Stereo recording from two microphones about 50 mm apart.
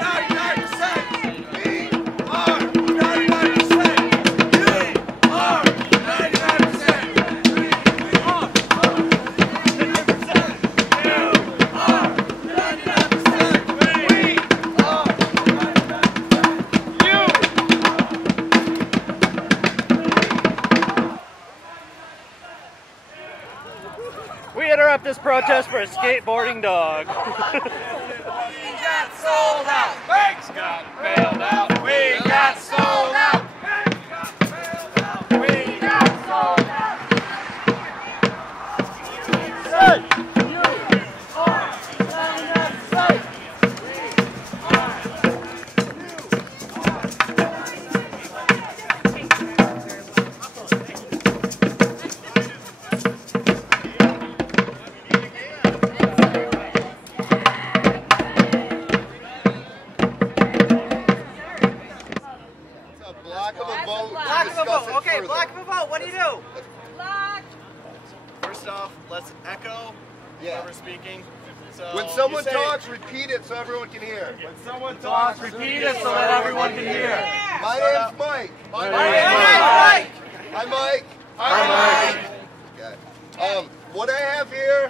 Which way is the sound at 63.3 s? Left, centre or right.
Centre.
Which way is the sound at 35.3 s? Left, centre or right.
Centre.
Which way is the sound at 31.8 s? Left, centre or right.
Centre.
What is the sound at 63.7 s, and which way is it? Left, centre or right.
Chatter, centre.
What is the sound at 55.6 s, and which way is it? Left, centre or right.
Music, centre.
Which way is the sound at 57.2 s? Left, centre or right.
Centre.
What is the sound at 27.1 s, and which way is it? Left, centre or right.
Speech, left.